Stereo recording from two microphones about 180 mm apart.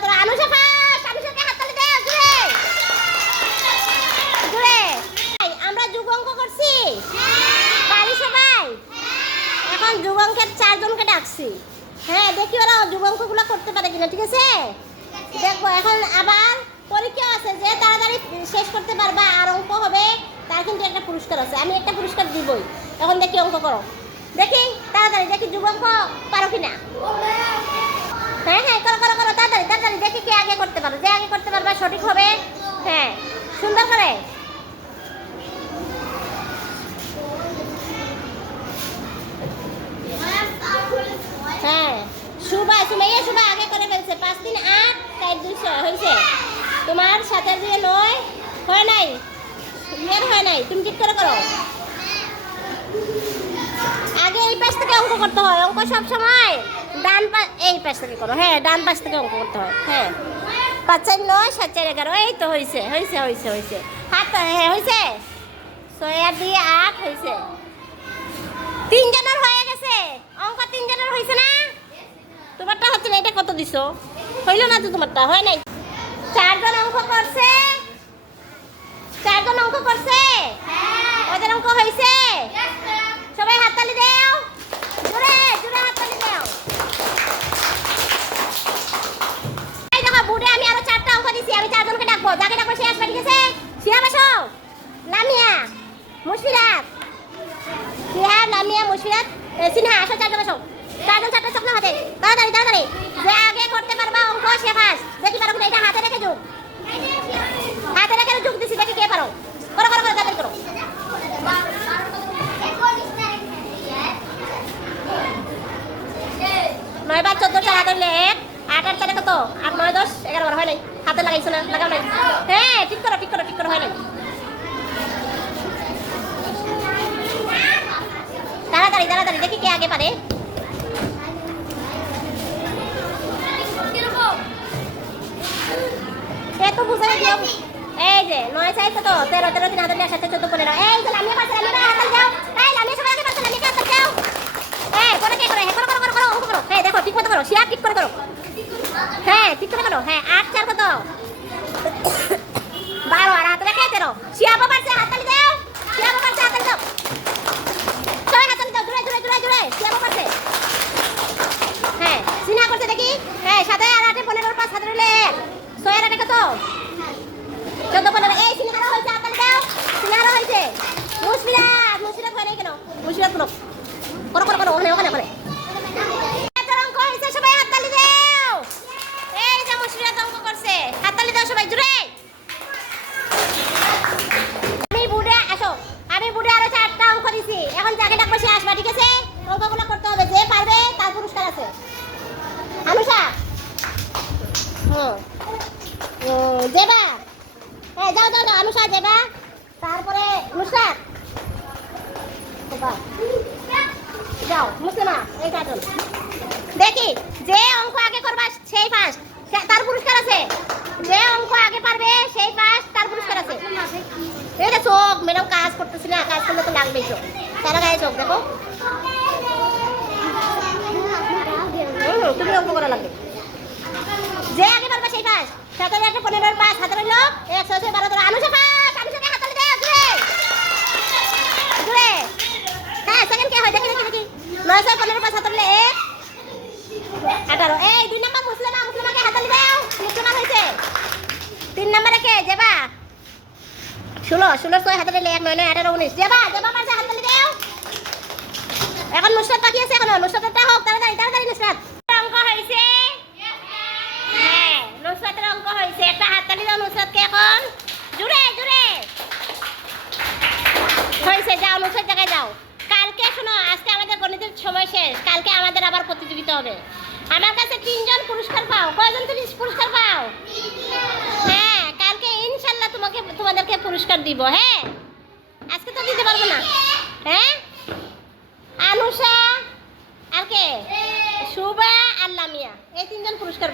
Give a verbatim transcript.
Anusha first, অনুষাকে হাততালি দাও জোরে জোরে। আমরা যোগ অঙ্ক করছি, পারি সবাই? এখন যোগ অঙ্কের চারজনকে ডাকছি, হ্যাঁ দেখি ওরা যোগ অঙ্কগুলো করতে পারে কিনা, ঠিক আছে? দেখবো এখন আবার পরীক্ষা আছে, যে তাড়াতাড়ি শেষ করতে পারবা আর অঙ্ক হবে তার কিন্তু একটা পুরস্কার আছে, আমি একটা পুরস্কার দিবই। এখন দেখি অঙ্ক করো, দেখি তাড়াতাড়ি, দেখি যোগ অঙ্ক পারো কিনা। হ্যাঁ হ্যাঁ করো করো করো তাড়াতাড়ি তাড়াতাড়ি, দেখি কে আগে করতে পারো, যে আগে করতে পারবা সঠিক হবে। হ্যাঁ সুন্দর করে। হ্যাঁ শুভা, সুমাইয়া শুভা আগে করে ফেলছে, পাঁচ তিন আট চার দুইশো হয়েছে। তোমার সাথে দিয়ে নয় হয় নাই, ইয়ার হয় নাই, তুমি ঠিক করে করো। আগে এই পাশ থেকে অঙ্ক করতে হয়, অঙ্ক সব সময় ডান পাশ, এই পাশ থেকে করো। হ্যাঁ ডান পাশ থেকে অঙ্ক করতে হয়। হ্যাঁ পাঁচ চার নয় সাত চার এগারো, এই তো হয়েছে হয়েছে হয়েছে হয়েছে হাত, হ্যাঁ হয়েছে। ছয় আট দুই আট হয়েছে, তিনজনের হয়ে গেছে অঙ্ক, তিনজনের হয়েছে না? তোমারটা হচ্ছে না, এটা কত দিছো? হইল না তো তোমারটা, হয় নাই। চারজন অঙ্ক করছে, চারজন অঙ্ক করছে, ওদের অঙ্ক হয়েছে। সবাই হাততালি দাও জোরে জোরে, হাততালি দাও। এই দেখো বুড়ে আমি আরো চারটা অঙ্ক দিছি, আমি চারজনকে ডাকবো, যাকে ডাকবো সে আসবে, ঠিক আছে? শিয়া বসো, লামিয়া মুশফিরাত, শিয়া লামিয়া মুশফিরাত সিনহা, আসো চারজন আসো, চারজন চারটা স্বপ্ন হাতে, তাড়াতাড়ি তাড়াতাড়ি, যে আগে করতে পারবা অঙ্ক সে ফার্স্ট। দেখি পারো কিনা, এটা হাতে রেখে যোগ, হাতে রেখে যোগ দিছি, দেখি কে পারো। করো করো করো তাড়াতাড়ি করো। নয় বার চোদ্দ চার হাতে এক, আট আট চারে কত, আট নয় দশ এগারো বার, হয় নাই, হাতে লাগাইছো না, লাগাও নাই। হ্যাঁ ঠিক করো ঠিক করো ঠিক করো, হয় নাই। তাড়াতাড়ি তাড়াতাড়ি, দেখি কে আগে পারে। এত বুঝাই দিও, এই যে নয় চাই কত, তেরো তেরো তিন হাতে সাথে চোদ্দ পনেরো, এই যে লামিয়া পারছে, লামিয়া হাতে যাও, এই লামিয়া সবাই আগে পারছে, লামিয়া হাতে যাও। হ্যাঁ করে কে করে, হ্যাঁ করো করো করো করো অঙ্ক করো। হ্যাঁ দেখো ঠিক মতো করো, শিয়া ঠিক করে করো। হ্যাঁ ঠিক করে করো। হ্যাঁ আট চার কত, বারো, আর হাতে রেখে তেরো। শিয়া পারছে, হাততালি দাও, শিয়া পারছে, হাততালি দাও, সবাই হাততালি দাও, জোরে জোরে জোরে জোরে, শিয়া পারছে। হ্যাঁ সিনহা করছে দেখি, হ্যাঁ সাথে আর আটে পনেরো, পাঁচ হাতে রইলে এক, ছয় আর আটে কত, চোদ্দ পনেরো, এই সিনহারা হয়েছে, হাততালি দাও, সিনহারা হয়েছে। মুশফিরাত, মুশফিরাত হয় নাই কেন, মুশফিরাত করো করো করো করো, ওখানে ওখানে ওখানে অঙ্ক হয়েছে, সবাই হাততালি দাও। এই যে মুশফিরাত অঙ্ক করছে, হাততালি দাও সবাই জোরে। আমি বুড়ে আসো, আমি বুড়ে আরো চারটা অঙ্ক দিছি, এখন যাকে ডাকবো সে আসবা, ঠিক আছে? অঙ্কগুলো করতে হবে, যে পারবে তার পুরস্কার আছে। অনুষা, হুম জেবা, হ্যাঁ যাও যাও যাও, অনুষা জেবা, তারপরে নুসরাত, যাও মুসলিমা, এই চারজন। দেখি যে অঙ্ক আগে করবা সেই ফার্স্ট, তার পুরস্কার আছে। যে অঙ্ক আগে পারবে সেই ফার্স্ট, তার পুরস্কার আছে। এটা চোখ ম্যাডাম কাজ করতেছি না, কাজ করলে তো লাগবেই চোখ, তারা গায়ে চোখ দেখো, তুমি অঙ্ক করা লাগবে। যে আগে পারবা সেই ফার্স্ট, সাত হাজার একটা পনেরো পাঁচ হাতে রইল একশো ছয় বারো তেরো, অনুষা ফার্স্ট, অনুষাকে হাততালি দাও জোরে জোরে। হ্যাঁ সেকেন্ড কে হয় দেখি দেখি দেখি, নয় ছয় পনেরো পাঁচ হাতে রইল এক আঠারো, এই দুই নাম্বার মুসলিমা, মুসলিমাকে হাততালি দাও, মুসলিমা হয়েছে। তিন নাম্বারে কে জেবা, ষোলো, ষোলো ছয় হাতে রইল এক, নয় নয় আঠারো উনিশ, জেবা জেবা পারছে, হাততালি দাও। এখন নুসরাত বাকি আছে, এখনো নুসরাতটা হোক, তাড়াতাড়ি তাড়াতাড়ি। নুসরাত অঙ্ক হয়েছে, হ্যাঁ নুসরাতের অঙ্ক হয়েছে, একটা হাততালি দাও নুসরাতকে এখন জুড়ে জুড়ে হয়েছে। যাও নুসরাত জায়গায় যাও। কালকে শোনো, আজকে আমাদের গণিতের সময় শেষ, কালকে আমাদের আবার প্রতিযোগিতা হবে। আমার কাছে তিনজন পুরস্কার পাও, কয়জন পুরস্কার পাও? হ্যাঁ কালকে ইনশাল্লাহ তোমাকে তোমাদেরকে পুরস্কার দিব। হ্যাঁ আজকে তো দিতে পারবো না। হ্যাঁ অনুষা আর কে, শুভা আর লামিয়া, এই তিনজন পুরস্কার।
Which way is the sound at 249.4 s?
60° left (ahead or behind).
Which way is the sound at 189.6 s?
20° left (ahead or behind).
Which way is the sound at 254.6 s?
10° left (ahead or behind).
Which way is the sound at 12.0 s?
20° left (ahead or behind).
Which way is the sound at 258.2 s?
15° left (ahead or behind).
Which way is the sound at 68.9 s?
15° left (ahead or behind).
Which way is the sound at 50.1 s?
25° left (ahead or behind).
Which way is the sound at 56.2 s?
Centre (ahead or behind).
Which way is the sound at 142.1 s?
10° left (ahead or behind).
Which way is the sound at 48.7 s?
25° left (ahead or behind).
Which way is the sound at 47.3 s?
25° left (ahead or behind).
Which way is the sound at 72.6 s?
15° left (ahead or behind).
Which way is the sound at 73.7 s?
20° left (ahead or behind).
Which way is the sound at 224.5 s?
15° left (ahead or behind).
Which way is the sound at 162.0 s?
5° left (ahead or behind).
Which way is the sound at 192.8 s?
15° left (ahead or behind).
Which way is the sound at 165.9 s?
5° left (ahead or behind).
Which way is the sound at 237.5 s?
15° left (ahead or behind).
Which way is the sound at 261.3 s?
15° left (ahead or behind).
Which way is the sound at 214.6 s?
Centre (ahead or behind).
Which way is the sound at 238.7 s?
10° left (ahead or behind).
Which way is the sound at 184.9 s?
10° left (ahead or behind).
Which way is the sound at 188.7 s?
25° left (ahead or behind).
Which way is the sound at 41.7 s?
20° left (ahead or behind).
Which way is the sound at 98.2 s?
Centre (ahead or behind).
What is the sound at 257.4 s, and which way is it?
A child's voice, 20° left (ahead or behind).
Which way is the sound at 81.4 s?
5° left (ahead or behind).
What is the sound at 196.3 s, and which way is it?
A child's voice, 30° left (ahead or behind).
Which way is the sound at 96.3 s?
10° left (ahead or behind).